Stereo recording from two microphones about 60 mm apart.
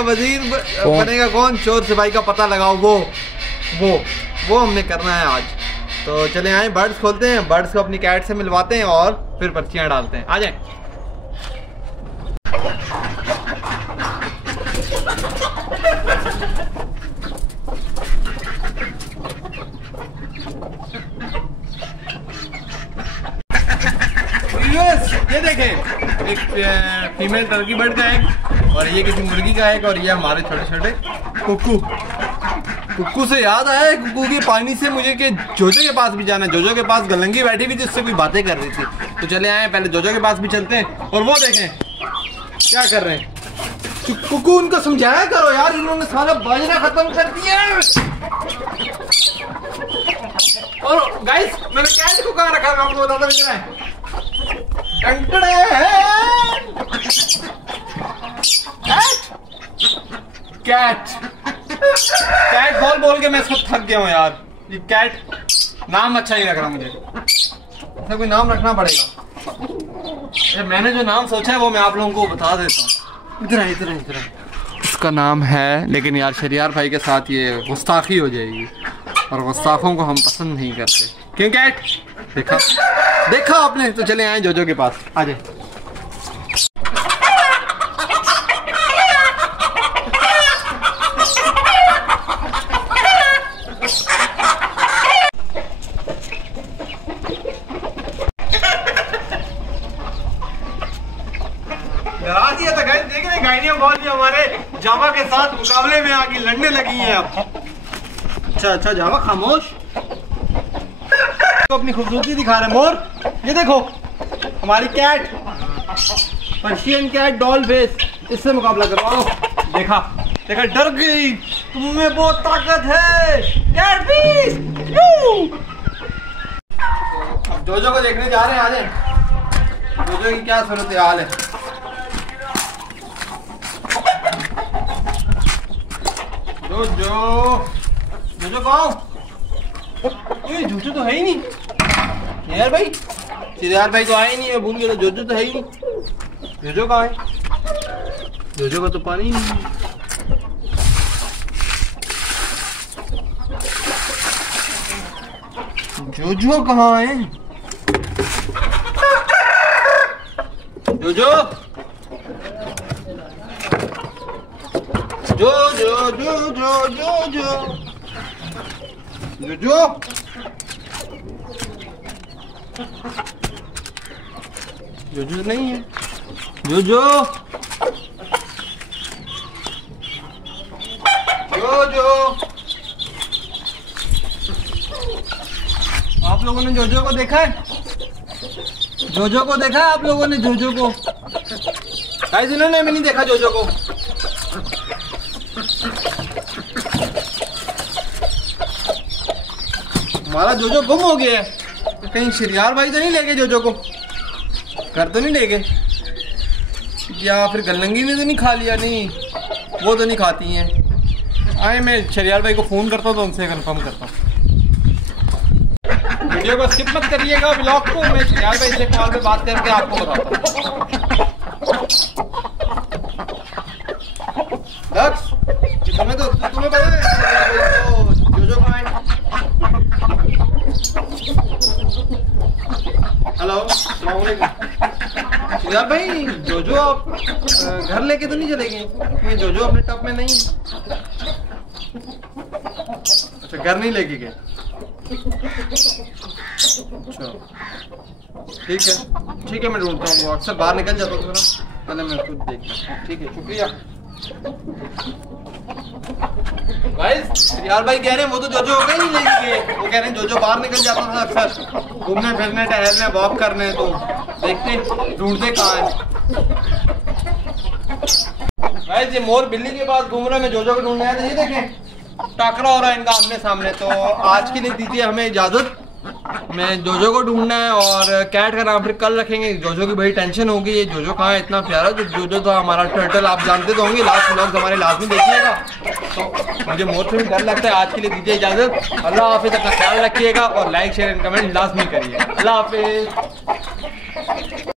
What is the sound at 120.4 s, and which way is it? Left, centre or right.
Speech, right.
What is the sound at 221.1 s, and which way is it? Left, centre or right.
Chicken, right.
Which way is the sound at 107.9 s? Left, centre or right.
Right.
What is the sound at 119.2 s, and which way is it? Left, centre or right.
Chicken, right.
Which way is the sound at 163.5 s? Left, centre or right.
Centre.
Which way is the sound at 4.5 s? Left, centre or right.
Centre.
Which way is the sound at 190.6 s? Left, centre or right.
Centre.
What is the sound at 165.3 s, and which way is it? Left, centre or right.
A man's voice, right.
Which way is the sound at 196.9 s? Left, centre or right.
Centre.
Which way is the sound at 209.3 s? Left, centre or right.
Centre.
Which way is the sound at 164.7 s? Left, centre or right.
Centre.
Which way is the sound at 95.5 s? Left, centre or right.
Right.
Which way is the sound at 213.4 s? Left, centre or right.
Right.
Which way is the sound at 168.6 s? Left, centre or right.
Centre.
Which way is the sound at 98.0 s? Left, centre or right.
Right.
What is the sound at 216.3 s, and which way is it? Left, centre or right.
Speech, centre.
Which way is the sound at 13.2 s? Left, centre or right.
Right.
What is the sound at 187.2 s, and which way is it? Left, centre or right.
A man's voice, right.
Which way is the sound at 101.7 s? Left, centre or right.
Right.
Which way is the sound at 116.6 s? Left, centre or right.
Right.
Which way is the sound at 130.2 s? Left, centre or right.
Right.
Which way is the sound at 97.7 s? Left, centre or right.
Right.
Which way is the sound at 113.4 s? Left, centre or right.
Right.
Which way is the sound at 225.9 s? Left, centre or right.
Centre.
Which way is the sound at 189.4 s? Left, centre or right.
Right.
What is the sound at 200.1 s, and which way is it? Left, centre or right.
Chicken, right.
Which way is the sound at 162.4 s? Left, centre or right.
Centre.